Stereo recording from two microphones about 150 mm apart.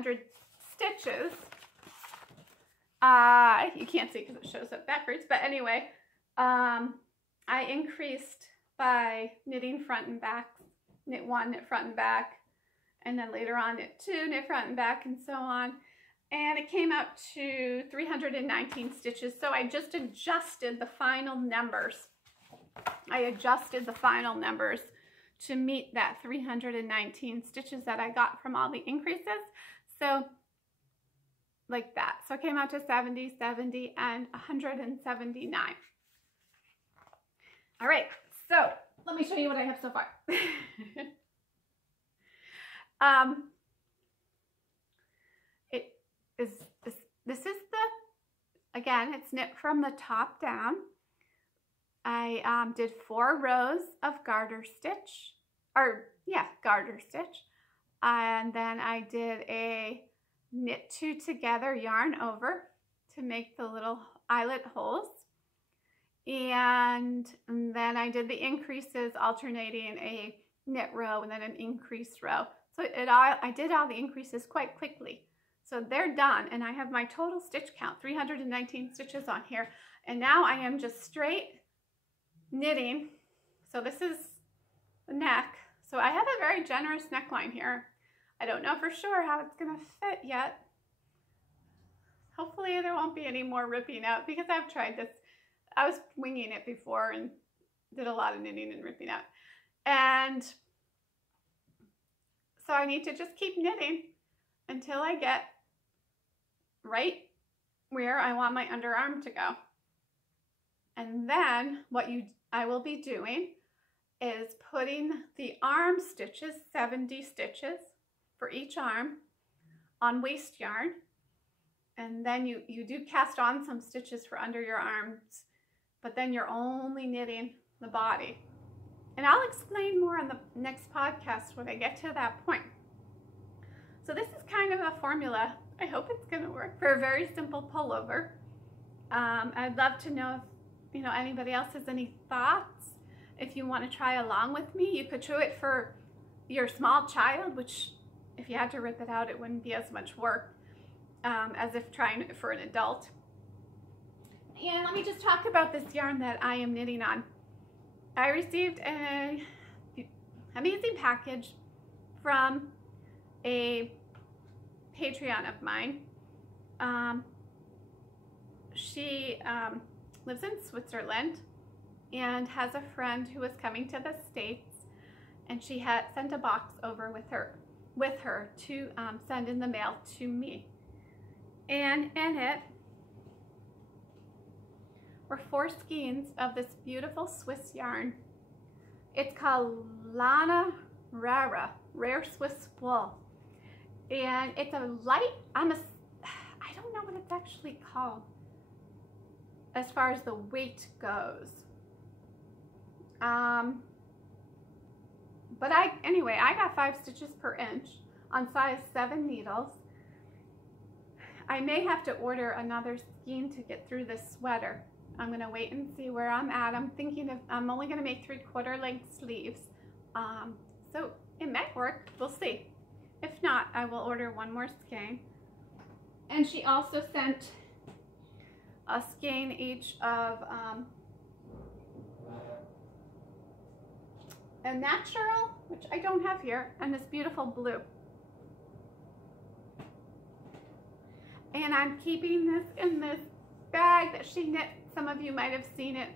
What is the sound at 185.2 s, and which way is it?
A woman's voice, 10° right (ahead or behind).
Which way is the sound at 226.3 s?
30° right (ahead or behind).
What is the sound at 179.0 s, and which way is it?
A woman's voice, 5° right (ahead or behind).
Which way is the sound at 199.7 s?
10° right (ahead or behind).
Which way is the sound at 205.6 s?
5° right (ahead or behind).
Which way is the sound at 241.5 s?
15° right (ahead or behind).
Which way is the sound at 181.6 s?
10° right (ahead or behind).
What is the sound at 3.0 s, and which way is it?
A woman's voice, 10° right (ahead or behind).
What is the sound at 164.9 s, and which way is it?
A woman's voice, centre (ahead or behind).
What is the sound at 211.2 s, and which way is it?
A woman's voice, 5° right (ahead or behind).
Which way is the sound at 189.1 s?
10° right (ahead or behind).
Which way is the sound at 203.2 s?
10° right (ahead or behind).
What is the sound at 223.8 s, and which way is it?
A woman's voice, 5° right (ahead or behind).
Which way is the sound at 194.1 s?
5° right (ahead or behind).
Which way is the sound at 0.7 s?
10° right (ahead or behind).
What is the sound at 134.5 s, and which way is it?
A woman's voice, 5° right (ahead or behind).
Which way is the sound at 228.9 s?
10° right (ahead or behind).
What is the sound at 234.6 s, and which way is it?
A woman's voice, 10° right (ahead or behind).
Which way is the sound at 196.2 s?
5° right (ahead or behind).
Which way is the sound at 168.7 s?
5° right (ahead or behind).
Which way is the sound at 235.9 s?
10° right (ahead or behind).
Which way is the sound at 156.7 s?
5° right (ahead or behind).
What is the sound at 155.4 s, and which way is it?
A woman's voice, 10° right (ahead or behind).